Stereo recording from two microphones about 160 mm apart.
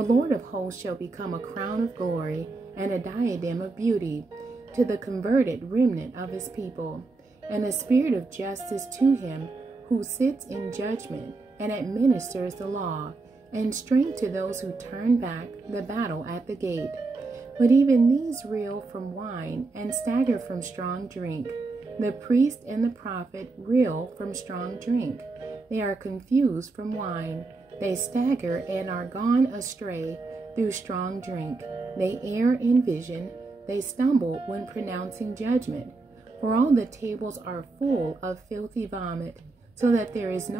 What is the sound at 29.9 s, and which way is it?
Speech, 15° right (ahead or behind).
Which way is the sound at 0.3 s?
20° right (ahead or behind).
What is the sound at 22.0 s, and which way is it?
Speech, 20° right (ahead or behind).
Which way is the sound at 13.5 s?
45° right (ahead or behind).